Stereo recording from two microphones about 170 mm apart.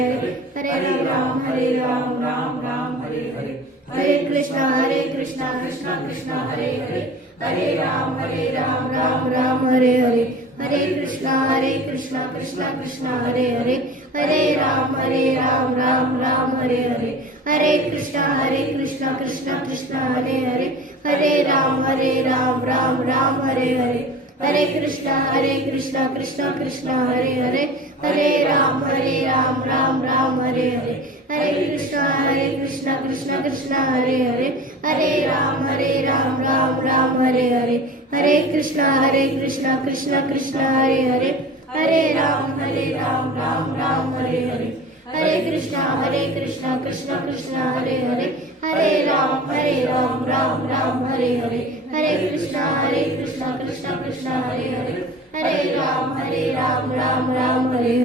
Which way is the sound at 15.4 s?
50° right (ahead or behind).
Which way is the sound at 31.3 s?
50° right (ahead or behind).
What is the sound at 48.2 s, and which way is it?
Speech, 50° right (ahead or behind).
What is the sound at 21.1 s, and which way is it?
A woman's voice, 50° right (ahead or behind).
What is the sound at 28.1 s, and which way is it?
A woman's voice, 50° right (ahead or behind).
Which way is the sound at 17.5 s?
50° right (ahead or behind).